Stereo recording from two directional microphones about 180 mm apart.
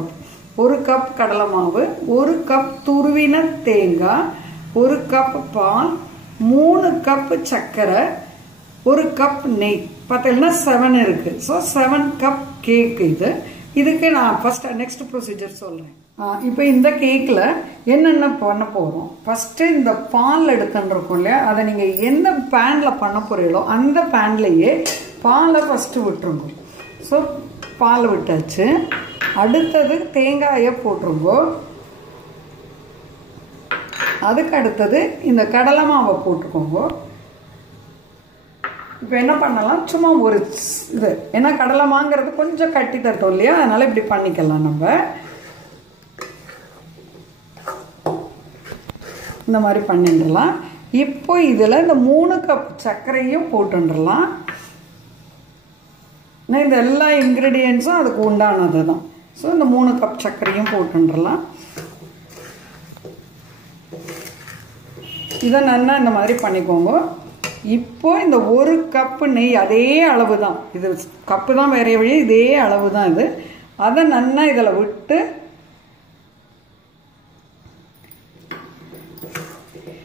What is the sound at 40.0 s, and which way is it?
A woman's voice, 50° right (ahead or behind).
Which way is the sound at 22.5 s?
45° right (ahead or behind).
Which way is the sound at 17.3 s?
45° right (ahead or behind).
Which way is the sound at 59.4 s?
50° right (ahead or behind).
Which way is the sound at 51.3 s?
30° right (ahead or behind).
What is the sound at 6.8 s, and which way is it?
A woman's voice, 40° right (ahead or behind).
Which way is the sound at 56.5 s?
55° right (ahead or behind).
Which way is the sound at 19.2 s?
45° right (ahead or behind).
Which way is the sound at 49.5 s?
45° right (ahead or behind).